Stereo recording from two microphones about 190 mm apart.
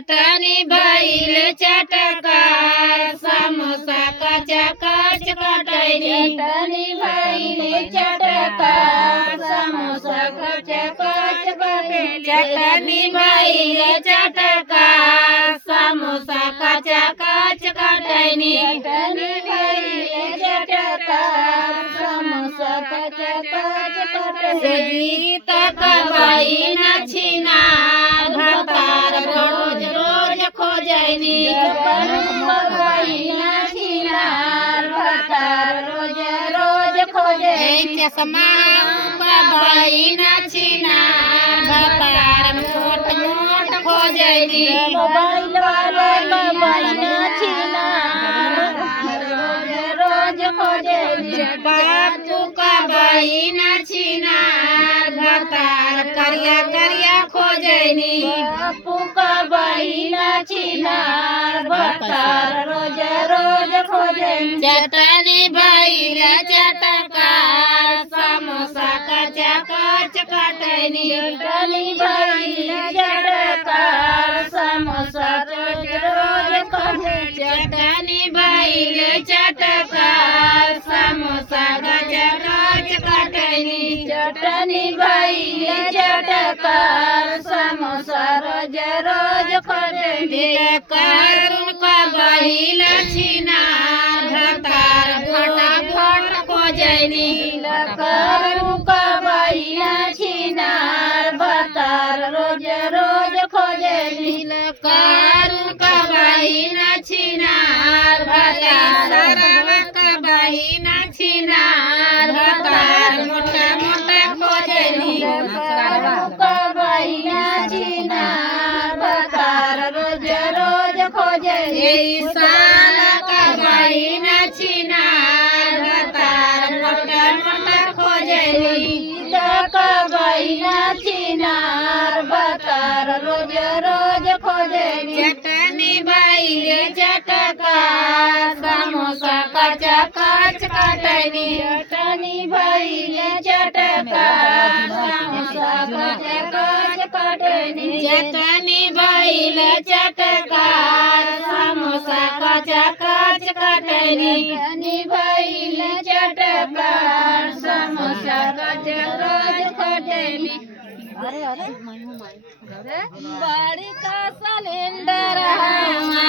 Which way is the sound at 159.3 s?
55° right (ahead or behind).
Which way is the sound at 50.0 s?
Centre (ahead or behind).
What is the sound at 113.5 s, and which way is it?
Music, 55° left (ahead or behind).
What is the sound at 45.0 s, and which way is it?
Child singing, centre (ahead or behind).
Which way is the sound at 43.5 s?
40° left (ahead or behind).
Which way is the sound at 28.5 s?
35° left (ahead or behind).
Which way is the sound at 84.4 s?
Centre (ahead or behind).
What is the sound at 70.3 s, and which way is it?
Child singing, 50° left (ahead or behind).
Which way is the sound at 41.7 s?
40° left (ahead or behind).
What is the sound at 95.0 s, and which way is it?
Child singing, 55° left (ahead or behind).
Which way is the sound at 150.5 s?
30° left (ahead or behind).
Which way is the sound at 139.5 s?
10° right (ahead or behind).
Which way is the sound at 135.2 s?
60° left (ahead or behind).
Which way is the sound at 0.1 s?
55° left (ahead or behind).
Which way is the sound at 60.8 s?
5° right (ahead or behind).